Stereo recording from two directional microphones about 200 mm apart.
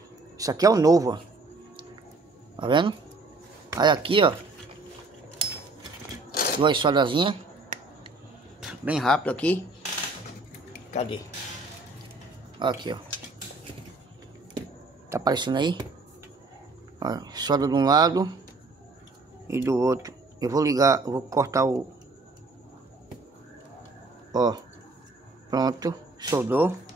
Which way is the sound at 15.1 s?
15° right (ahead or behind).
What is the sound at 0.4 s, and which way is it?
Speech, 15° right (ahead or behind).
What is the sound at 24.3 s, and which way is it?
Speech, 20° right (ahead or behind).